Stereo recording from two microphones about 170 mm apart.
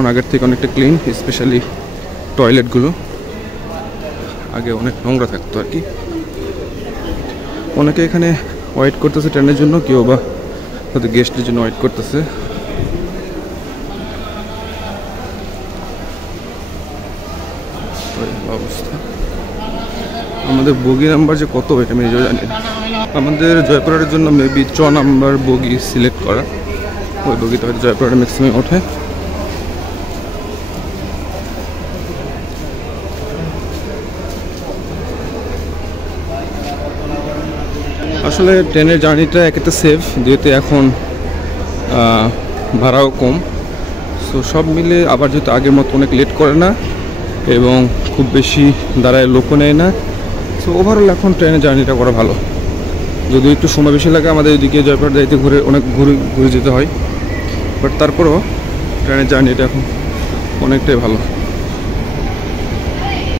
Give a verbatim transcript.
আগের থেকে অনেকটা ক্লিন, স্পেশালি টয়লেটগুলো। আগে অনেক নোংরা থাকতো আর কি। অনেকে এখানে ওয়েট করতেছে ট্রেনের জন্য, কেউ বা হয়তো গেস্টের জন্য ওয়েট করতেছে। অবস্থা আমাদের বগি নাম্বার যে কত এটা আমি নিজেও জানি। আমাদের জয়পুরহাটের জন্য মেবি ছ নাম্বার বগি সিলেক্ট করা, ওই বগিতে হয়তো জয়পুরহাটে ম্যাক্সিমাম ওঠে। আসলে ট্রেনের জার্নিটা একেতে সেফ, যেহেতু এখন ভাড়াও কম, সো সব মিলে আবার যেহেতু আগের মতো অনেক লেট করে না এবং খুব বেশি দাঁড়ায় লোকও নেয় না, সো ওভারঅল এখন ট্রেনের জার্নিটা করা ভালো। যদি একটু সময় বেশি লাগে, আমাদের এদিকে জয়পুরহাট যাইতে ঘুরে অনেক ঘুরে ঘুরে যেতে হয়, বাট তারপরেও ট্রেনের জার্নিটা এখন অনেকটাই ভালো।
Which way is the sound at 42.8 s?
30° left (ahead or behind).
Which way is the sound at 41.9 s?
35° left (ahead or behind).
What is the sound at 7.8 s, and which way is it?
Speech, 20° left (ahead or behind).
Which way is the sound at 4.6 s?
10° left (ahead or behind).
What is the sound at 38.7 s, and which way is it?
Speech, 30° left (ahead or behind).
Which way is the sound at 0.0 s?
15° left (ahead or behind).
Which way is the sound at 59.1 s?
15° left (ahead or behind).